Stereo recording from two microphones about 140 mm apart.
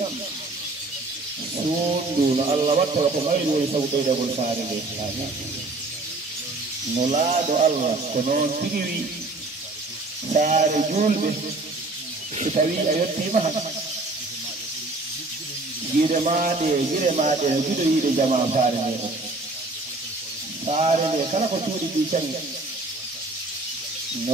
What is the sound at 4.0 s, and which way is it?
Speech, 60° right (ahead or behind).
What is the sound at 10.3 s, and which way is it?
Speech, 60° right (ahead or behind).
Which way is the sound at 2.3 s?
50° right (ahead or behind).